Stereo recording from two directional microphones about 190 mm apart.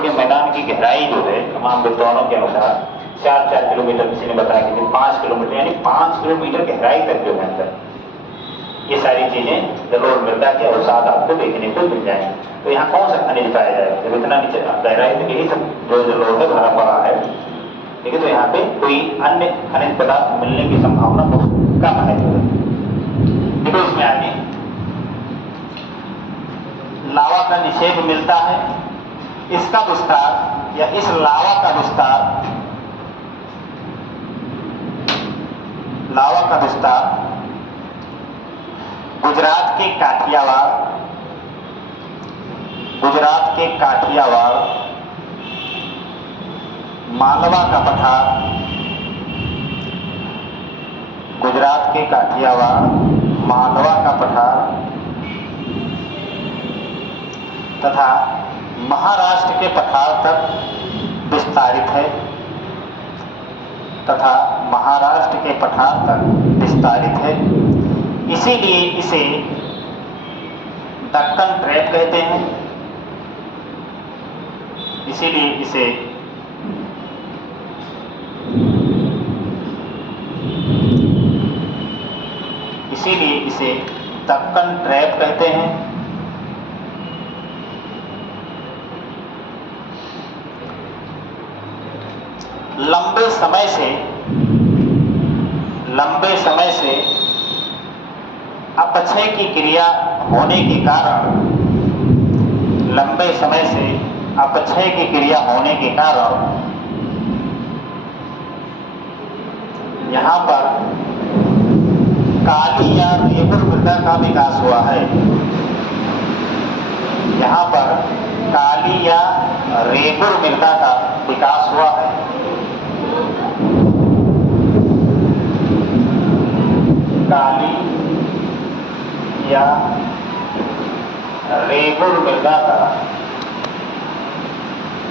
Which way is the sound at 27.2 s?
15° left (ahead or behind).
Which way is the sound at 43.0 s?
15° left (ahead or behind).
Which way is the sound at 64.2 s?
15° left (ahead or behind).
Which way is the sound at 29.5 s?
15° left (ahead or behind).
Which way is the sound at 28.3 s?
15° left (ahead or behind).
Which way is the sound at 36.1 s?
15° left (ahead or behind).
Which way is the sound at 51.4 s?
15° left (ahead or behind).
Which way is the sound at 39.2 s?
15° left (ahead or behind).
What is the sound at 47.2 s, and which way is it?
A man's voice, 15° left (ahead or behind).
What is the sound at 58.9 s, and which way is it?
A man's voice, 15° left (ahead or behind).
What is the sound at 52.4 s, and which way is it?
A man's voice, 15° left (ahead or behind).